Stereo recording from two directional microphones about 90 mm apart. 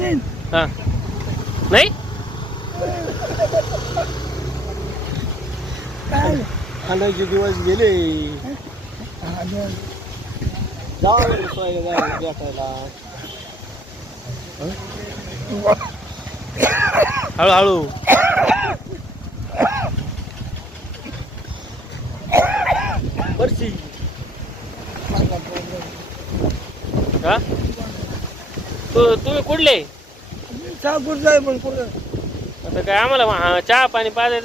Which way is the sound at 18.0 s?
20° right (ahead or behind).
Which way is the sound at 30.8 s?
20° right (ahead or behind).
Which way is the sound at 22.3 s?
30° right (ahead or behind).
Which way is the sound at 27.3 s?
5° left (ahead or behind).